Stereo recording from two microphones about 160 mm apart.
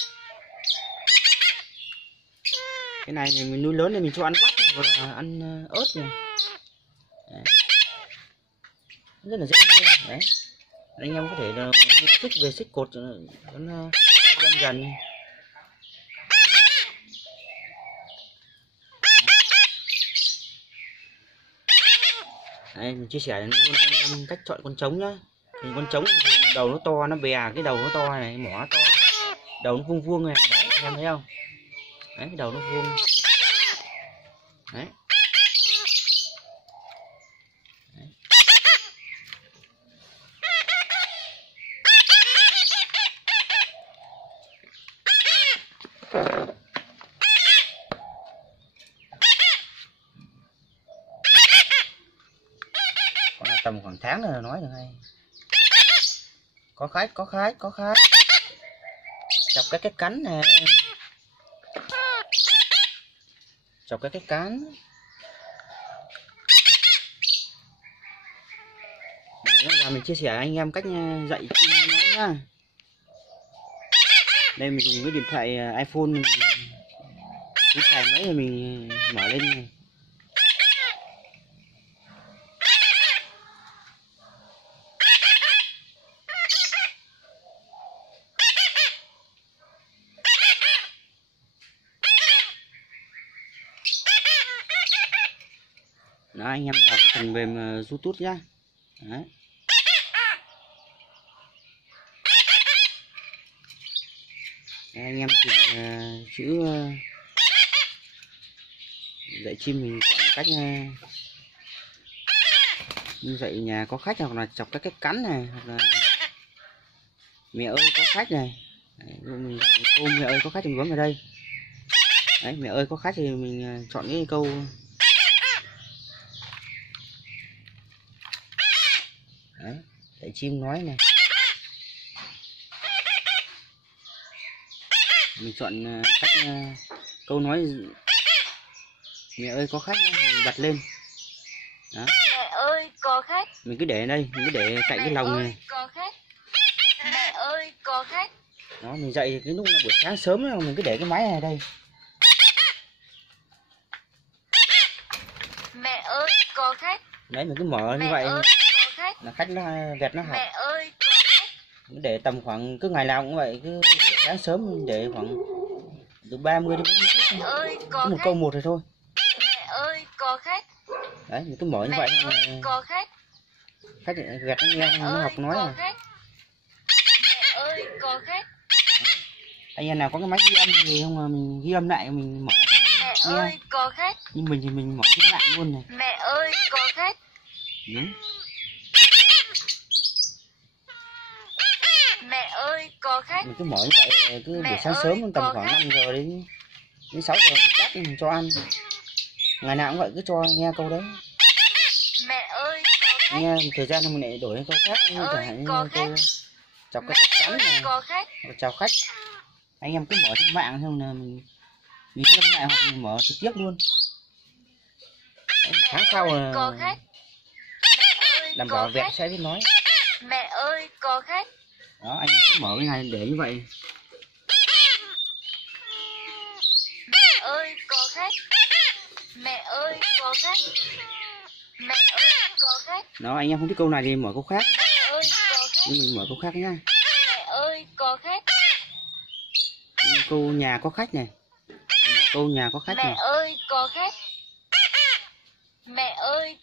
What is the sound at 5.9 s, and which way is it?
Speech, 55° right (ahead or behind).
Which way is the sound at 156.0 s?
10° left (ahead or behind).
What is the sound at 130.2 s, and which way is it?
Speech, 10° left (ahead or behind).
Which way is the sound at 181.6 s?
10° right (ahead or behind).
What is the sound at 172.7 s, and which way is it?
Chicken, 25° left (ahead or behind).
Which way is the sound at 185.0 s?
40° left (ahead or behind).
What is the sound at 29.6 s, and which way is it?
Speech, 5° left (ahead or behind).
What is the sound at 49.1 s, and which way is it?
Fowl, 20° left (ahead or behind).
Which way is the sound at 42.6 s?
40° left (ahead or behind).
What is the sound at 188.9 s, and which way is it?
Bird, 35° left (ahead or behind).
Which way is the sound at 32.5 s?
30° left (ahead or behind).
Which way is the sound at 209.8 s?
15° right (ahead or behind).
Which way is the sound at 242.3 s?
5° left (ahead or behind).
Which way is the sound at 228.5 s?
45° left (ahead or behind).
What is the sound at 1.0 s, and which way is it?
Bird, 70° left (ahead or behind).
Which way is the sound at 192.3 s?
5° right (ahead or behind).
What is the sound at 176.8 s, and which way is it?
Chicken, 70° left (ahead or behind).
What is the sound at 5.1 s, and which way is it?
Speech, 5° left (ahead or behind).